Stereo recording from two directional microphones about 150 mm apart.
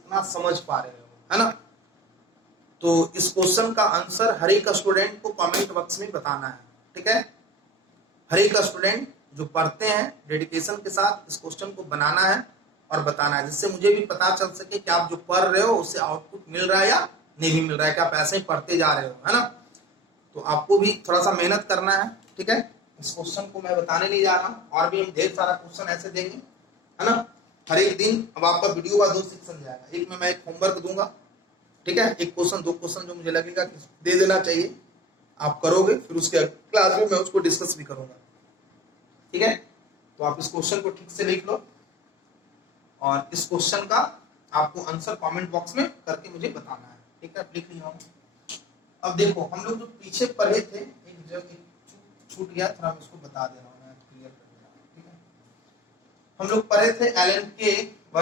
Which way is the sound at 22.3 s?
10° left (ahead or behind).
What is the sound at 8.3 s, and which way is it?
Speech, 15° right (ahead or behind).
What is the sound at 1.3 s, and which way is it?
Speech, 5° right (ahead or behind).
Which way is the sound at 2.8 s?
15° right (ahead or behind).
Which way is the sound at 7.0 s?
15° right (ahead or behind).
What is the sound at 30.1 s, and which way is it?
A man's voice, 10° right (ahead or behind).